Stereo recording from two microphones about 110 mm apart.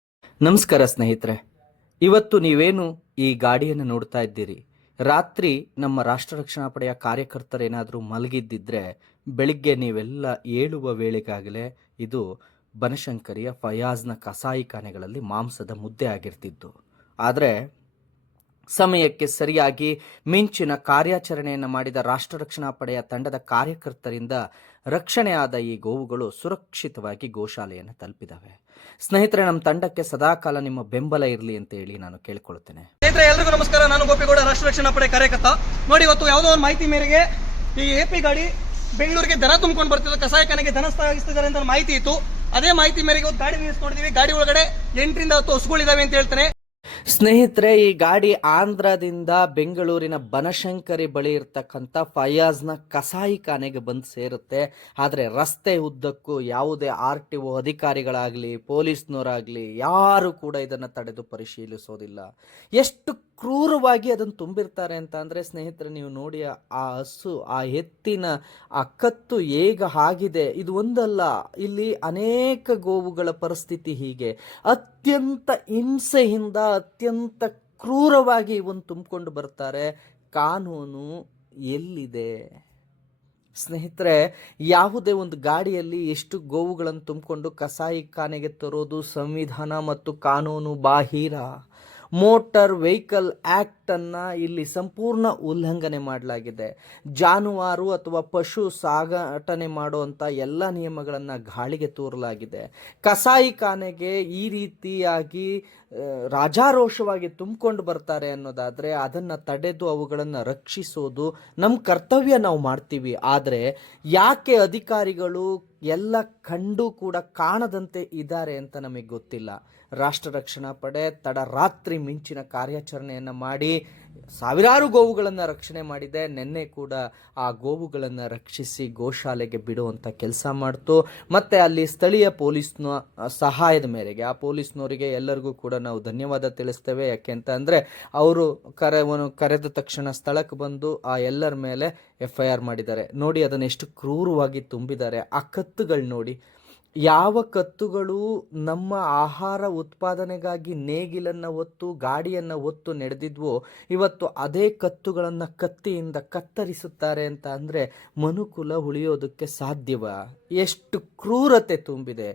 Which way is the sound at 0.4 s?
50° left (ahead or behind).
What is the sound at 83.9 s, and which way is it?
Speech, 25° left (ahead or behind).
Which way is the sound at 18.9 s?
30° left (ahead or behind).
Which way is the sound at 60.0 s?
60° left (ahead or behind).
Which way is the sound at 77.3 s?
15° left (ahead or behind).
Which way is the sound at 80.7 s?
15° left (ahead or behind).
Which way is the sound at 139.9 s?
35° left (ahead or behind).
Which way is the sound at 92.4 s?
25° left (ahead or behind).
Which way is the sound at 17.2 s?
40° left (ahead or behind).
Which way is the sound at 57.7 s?
65° left (ahead or behind).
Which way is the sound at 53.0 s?
80° left.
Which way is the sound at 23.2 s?
35° left (ahead or behind).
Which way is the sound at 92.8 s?
35° left (ahead or behind).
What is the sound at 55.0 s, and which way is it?
Speech, 50° left (ahead or behind).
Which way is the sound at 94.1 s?
20° left (ahead or behind).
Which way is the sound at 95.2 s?
40° left (ahead or behind).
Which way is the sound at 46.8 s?
50° left (ahead or behind).